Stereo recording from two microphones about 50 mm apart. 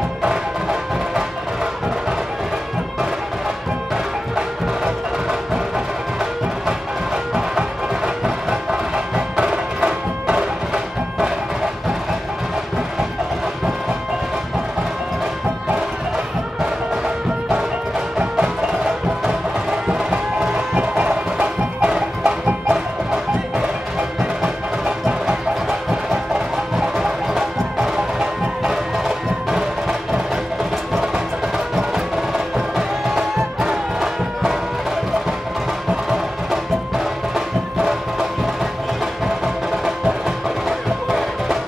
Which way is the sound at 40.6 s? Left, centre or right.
Centre.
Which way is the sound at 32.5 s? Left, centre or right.
Centre.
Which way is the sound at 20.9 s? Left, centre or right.
Right.